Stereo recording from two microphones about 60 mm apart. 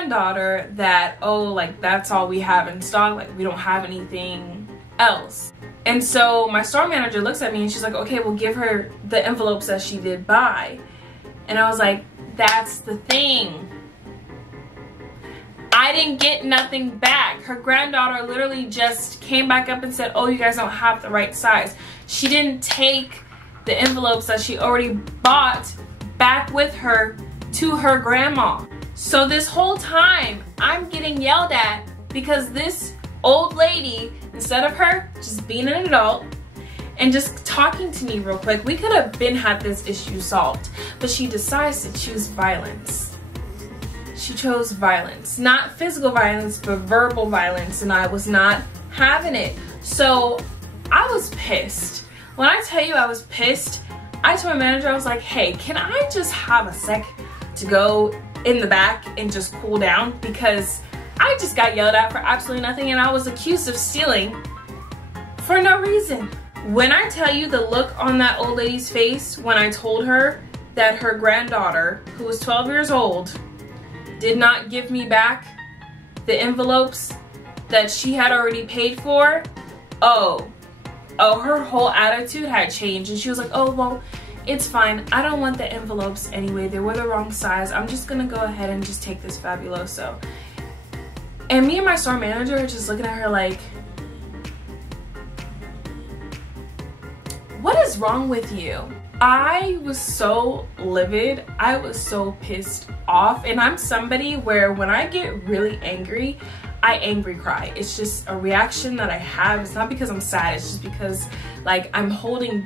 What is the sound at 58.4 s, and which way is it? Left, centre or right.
Speech, centre.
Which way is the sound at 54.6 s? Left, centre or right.
Centre.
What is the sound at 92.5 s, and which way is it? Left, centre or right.
A woman's voice, centre.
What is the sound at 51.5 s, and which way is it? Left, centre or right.
A woman's voice, centre.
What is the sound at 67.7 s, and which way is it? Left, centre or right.
A woman's voice, centre.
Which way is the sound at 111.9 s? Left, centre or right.
Centre.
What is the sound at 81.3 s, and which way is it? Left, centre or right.
A woman's voice, centre.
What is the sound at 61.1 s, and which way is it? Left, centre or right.
A woman's voice, centre.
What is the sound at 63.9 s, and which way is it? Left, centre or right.
Speech, right.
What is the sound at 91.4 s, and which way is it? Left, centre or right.
A woman's voice, centre.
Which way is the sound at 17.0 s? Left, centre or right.
Centre.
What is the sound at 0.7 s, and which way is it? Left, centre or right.
A woman's voice, centre.